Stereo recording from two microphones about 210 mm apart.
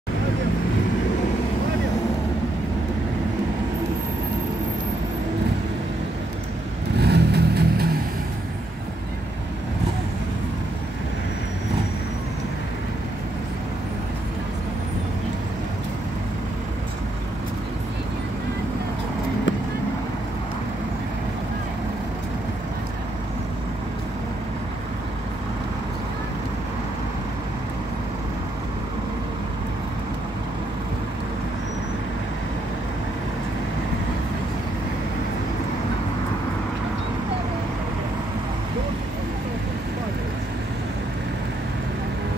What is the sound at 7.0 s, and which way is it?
Vehicle, 50° right (ahead or behind).